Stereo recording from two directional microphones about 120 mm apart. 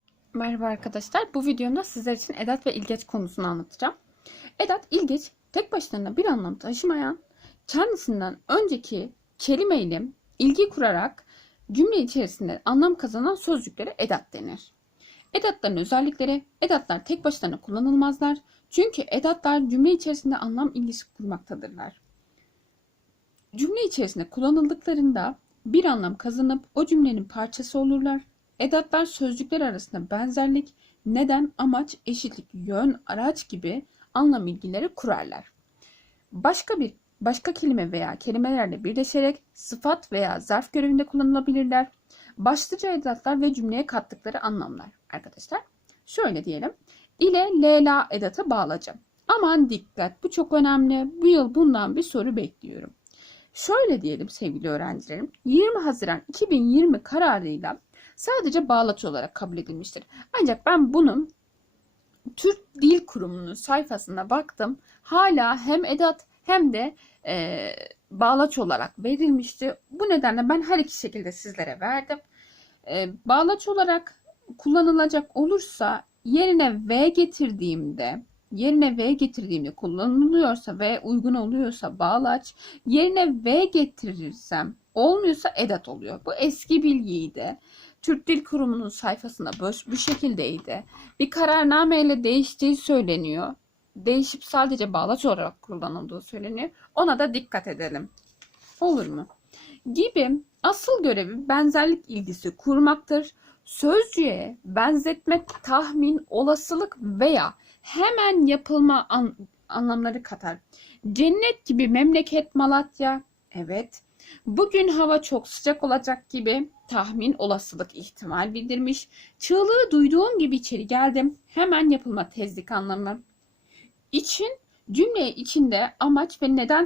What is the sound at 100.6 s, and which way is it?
Speech, 35° left (ahead or behind).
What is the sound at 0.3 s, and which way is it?
A woman's voice, 15° left (ahead or behind).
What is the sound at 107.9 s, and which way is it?
Speech, 45° left (ahead or behind).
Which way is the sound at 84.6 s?
30° left (ahead or behind).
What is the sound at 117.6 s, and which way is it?
Speech, 35° left (ahead or behind).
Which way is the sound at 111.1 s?
65° left (ahead or behind).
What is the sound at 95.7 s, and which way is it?
Speech, 25° left (ahead or behind).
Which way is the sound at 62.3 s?
40° left (ahead or behind).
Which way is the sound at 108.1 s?
65° left (ahead or behind).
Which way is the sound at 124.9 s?
40° left (ahead or behind).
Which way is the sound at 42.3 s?
25° left (ahead or behind).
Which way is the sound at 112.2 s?
55° left (ahead or behind).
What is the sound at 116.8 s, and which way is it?
Speech, 50° left (ahead or behind).